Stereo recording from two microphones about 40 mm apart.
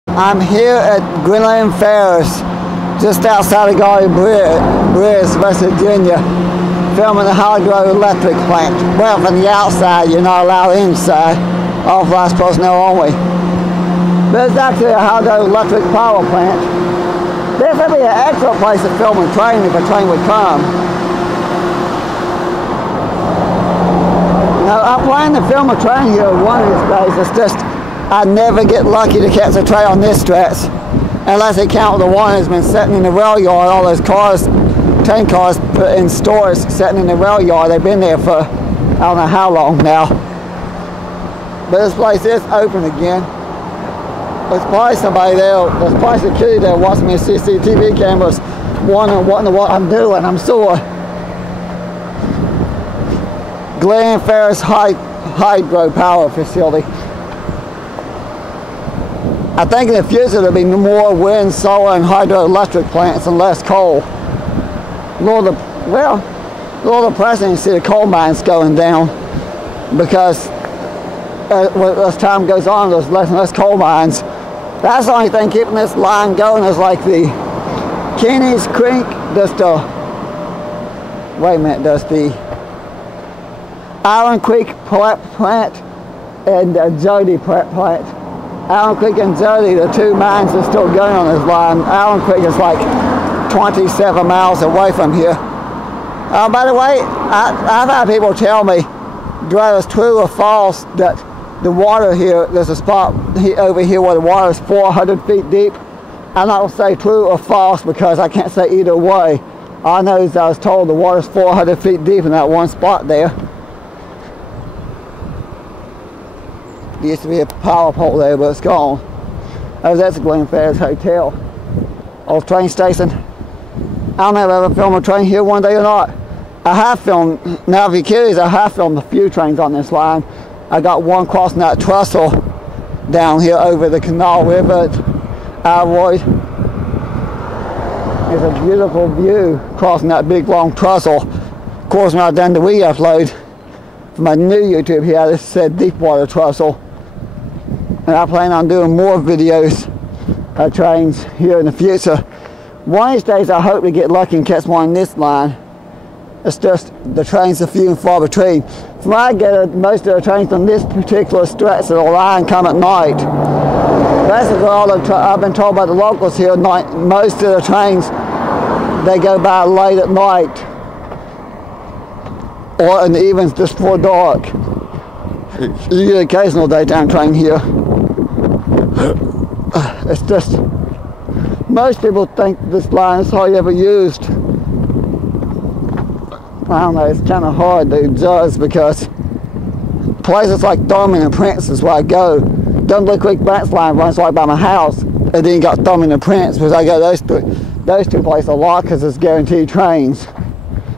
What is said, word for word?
I'm here at Glenallen Ferris, just outside of Gauley Bridge, West Virginia, filming the hydroelectric plant. Well, from the outside, you're not allowed inside, authorized personnel only. But it's actually a hydroelectric power plant. This would be an excellent place to film and train if a train would come. Now, I plan to film a train here one of these days. It's just, I never get lucky to catch a train on this stretch, unless they count the one that's been sitting in the rail yard. All those cars, train cars put in storage sitting in the rail yard. They've been there for, I don't know how long now. But this place is open again. There's probably somebody there, there's probably security there watching me C C T V cameras, wondering what, what I'm doing, I'm sure. Glenallen Ferris Hydro Power Facility. I think in the future there'll be more wind, solar, and hydroelectric plants and less coal. Lord the, well, Lord the President, you see the coal mines going down because uh, as time goes on, there's less and less coal mines. That's the only thing keeping this line going is like the Kenny's Creek, does the, wait a minute, does the Island Creek plant and the Jody plant. Island Creek and Jody, the two mines are still going on this line. Island Creek is like twenty-seven miles away from here. Uh, by the way, I, I've had people tell me, whether it's true or false, that the water here, there's a spot over here where the water is four hundred feet deep. I'm not going to say true or false because I can't say either way. All I know is I was told the water is four hundred feet deep in that one spot there. There used to be a power pole there, but it's gone. Oh, that's the Glenallen Ferris Hotel. Old train station. I don't know if I'll ever film a train here one day or not. I have filmed, now if you're curious, I have filmed a few trains on this line. I got one crossing that trestle down here over the Canal River at Alroyd. It's a beautiful view crossing that big long trestle. Of course, when I done the re-upload for my new YouTube here, this said Deepwater Trestle. And I plan on doing more videos of trains here in the future. One of these days I hope to get lucky and catch one on this line. It's just the trains are few and far between. From what I get, most of the trains on this particular stretch of the line come at night. Basically, all the I've been told by the locals here, night, most of the trains, they go by late at night or in the evenings just before dark. You get an occasional daytime train here. It's just, most people think this line is hardly ever used. I don't know, it's kind of hard to judge because places like Thurman and Prince is where I go. Dunley Creek Branch line runs right by my house, and then you got Thurman and Prince, because I go those two, those two places a lot because it's guaranteed trains.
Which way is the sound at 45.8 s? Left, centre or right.
Centre.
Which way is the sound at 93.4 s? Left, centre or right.
Left.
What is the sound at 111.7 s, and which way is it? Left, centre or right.
Speech, left.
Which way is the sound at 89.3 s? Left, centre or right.
Left.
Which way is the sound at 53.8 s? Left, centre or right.
Centre.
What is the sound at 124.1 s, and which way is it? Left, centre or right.
Speech, centre.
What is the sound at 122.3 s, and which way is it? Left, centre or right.
Speech, centre.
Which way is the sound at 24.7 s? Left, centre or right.
Centre.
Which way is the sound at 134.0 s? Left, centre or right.
Centre.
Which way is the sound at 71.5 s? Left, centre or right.
Centre.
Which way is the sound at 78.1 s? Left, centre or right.
Left.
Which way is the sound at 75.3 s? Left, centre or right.
Centre.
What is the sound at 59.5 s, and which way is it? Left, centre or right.
A man's voice, centre.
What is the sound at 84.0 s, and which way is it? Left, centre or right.
A man's voice, left.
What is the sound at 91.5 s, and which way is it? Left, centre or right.
Speech, left.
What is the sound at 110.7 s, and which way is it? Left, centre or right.
Speech, left.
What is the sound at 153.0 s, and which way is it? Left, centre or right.
Speech, left.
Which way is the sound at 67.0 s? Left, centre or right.
Left.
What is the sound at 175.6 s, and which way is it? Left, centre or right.
Speech, centre.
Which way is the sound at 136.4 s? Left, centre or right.
Centre.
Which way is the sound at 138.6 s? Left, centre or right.
Left.